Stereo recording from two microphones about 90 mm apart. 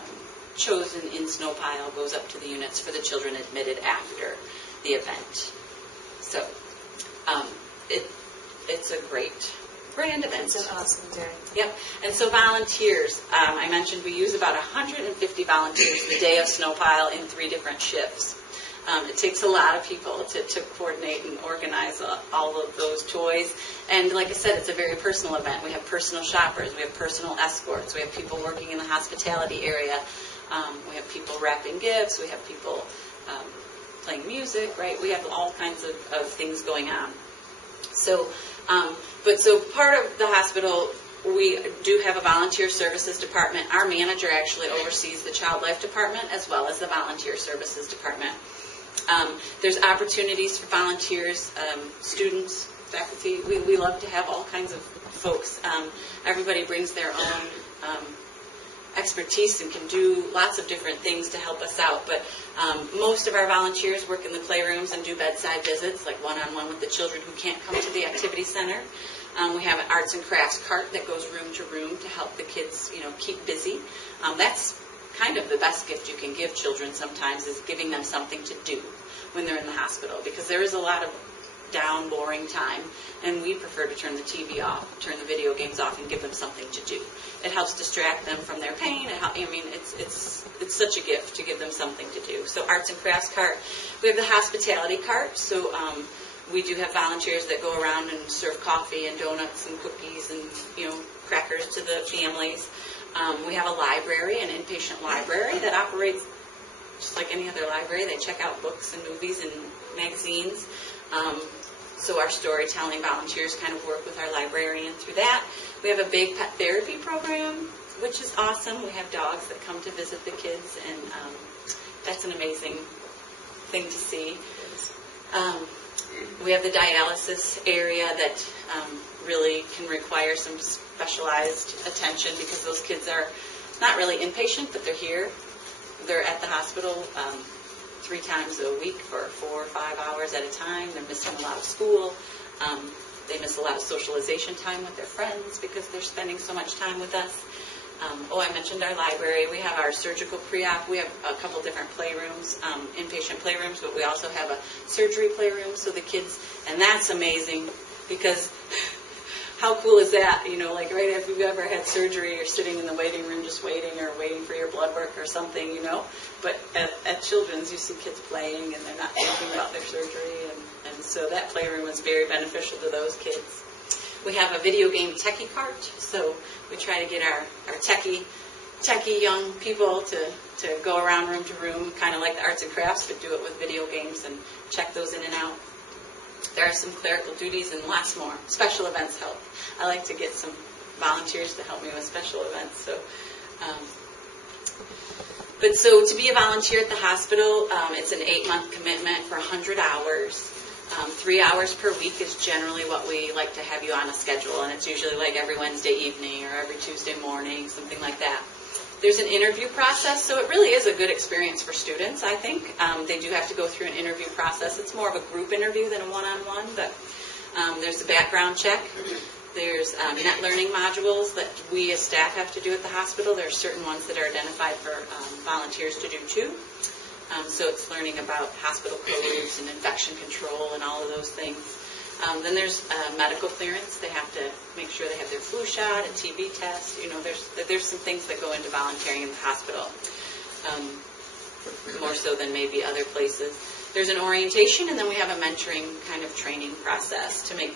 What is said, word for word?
chosen in snow pile goes up to the units for the children admitted after the event. So um, it it's a great grand event. It's an awesome day. Yep. And so volunteers, um, I mentioned we use about one hundred fifty volunteers the day of snow pile in three different shifts. Um, it takes a lot of people to, to coordinate and organize uh, all of those toys. And like I said, it's a very personal event. We have personal shoppers. We have personal escorts. We have people working in the hospitality area. Um, we have people wrapping gifts. We have people um, playing music, right? We have all kinds of, of things going on. So, um, but so part of the hospital, we do have a volunteer services department. Our manager actually oversees the child life department as well as the volunteer services department. Um, there's opportunities for volunteers, um, students, faculty. We, we love to have all kinds of folks. Um, everybody brings their own um, expertise and can do lots of different things to help us out. But um, most of our volunteers work in the playrooms and do bedside visits, like one-on-one with the children who can't come to the activity center. Um, we have an arts and crafts cart that goes room to room to help the kids, you know, keep busy. Um, that's kind of the best gift you can give children sometimes, is giving them something to do when they're in the hospital, because there is a lot of down, boring time, and we prefer to turn the T V off, turn the video games off, and give them something to do. It helps distract them from their pain. It help, I mean, it's it's it's such a gift to give them something to do. So arts and crafts cart. We have the hospitality cart. So um, we do have volunteers that go around and serve coffee and donuts and cookies and, you know, crackers to the families. Um, we have a library, an inpatient library that operates just like any other library. They check out books and movies and magazines. Um, so our storytelling volunteers kind of work with our librarian through that. We have a big pet therapy program, which is awesome. We have dogs that come to visit the kids, and um, that's an amazing thing to see. Um, we have the dialysis area that um, really can require some specialized attention, because those kids are not really inpatient, but they're here. They're at the hospital um, three times a week for four or five hours at a time. They're missing a lot of school. Um, they miss a lot of socialization time with their friends because they're spending so much time with us. Um, oh, I mentioned our library. We have our surgical pre-op. We have a couple different playrooms, um, inpatient playrooms, but we also have a surgery playroom. So the kids, and that's amazing, because how cool is that? You know, like right if you've ever had surgery, you're sitting in the waiting room just waiting or waiting for your blood work or something, you know. But at, at Children's, you see kids playing and they're not thinking about their surgery. And, and so that playroom is very beneficial to those kids. We have a video game techie cart, so we try to get our, our techie, techie young people to, to go around room to room, kind of like the arts and crafts, but do it with video games and check those in and out. There are some clerical duties and lots more. Special events help. I like to get some volunteers to help me with special events. So, um, but so to be a volunteer at the hospital, um, it's an eight-month commitment for one hundred hours. Um, three hours per week is generally what we like to have you on a schedule, and it's usually like every Wednesday evening or every Tuesday morning, something like that. There's an interview process, so it really is a good experience for students, I think. Um, they do have to go through an interview process. It's more of a group interview than a one-on-one, but um, there's a background check. There's um, net learning modules that we as staff have to do at the hospital. There are certain ones that are identified for um, volunteers to do too. Um, so it's learning about hospital codes and infection control and all of those things. Um, then there's uh, medical clearance. They have to make sure they have their flu shot, a T B test. You know, there's there's some things that go into volunteering in the hospital, um, more so than maybe other places. There's an orientation, and then we have a mentoring kind of training process to make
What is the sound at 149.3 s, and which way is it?
Speech, 15° right (ahead or behind).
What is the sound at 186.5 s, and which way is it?
A woman's voice, 10° right (ahead or behind).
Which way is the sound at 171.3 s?
5° right (ahead or behind).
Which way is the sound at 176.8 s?
5° right (ahead or behind).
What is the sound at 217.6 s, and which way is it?
A woman's voice, 15° right (ahead or behind).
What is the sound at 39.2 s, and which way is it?
A man's voice, 10° right (ahead or behind).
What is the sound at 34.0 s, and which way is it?
A woman's voice, 5° right (ahead or behind).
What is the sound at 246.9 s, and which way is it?
A woman's voice, 15° right (ahead or behind).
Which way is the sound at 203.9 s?
5° right (ahead or behind).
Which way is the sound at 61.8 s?
10° right (ahead or behind).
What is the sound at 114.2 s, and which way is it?
A woman's voice, 15° right (ahead or behind).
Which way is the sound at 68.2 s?
10° right (ahead or behind).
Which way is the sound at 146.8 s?
10° right (ahead or behind).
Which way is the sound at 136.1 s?
5° right (ahead or behind).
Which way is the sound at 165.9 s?
5° right (ahead or behind).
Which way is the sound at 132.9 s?
5° right (ahead or behind).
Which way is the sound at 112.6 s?
10° right (ahead or behind).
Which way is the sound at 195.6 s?
15° right (ahead or behind).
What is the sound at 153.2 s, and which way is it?
A woman's voice, 5° right (ahead or behind).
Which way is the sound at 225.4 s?
10° right (ahead or behind).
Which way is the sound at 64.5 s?
5° right (ahead or behind).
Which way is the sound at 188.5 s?
10° right (ahead or behind).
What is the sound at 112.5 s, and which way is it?
A man's voice, 5° right (ahead or behind).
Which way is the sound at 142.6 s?
15° right (ahead or behind).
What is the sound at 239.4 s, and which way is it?
A woman's voice, 10° right (ahead or behind).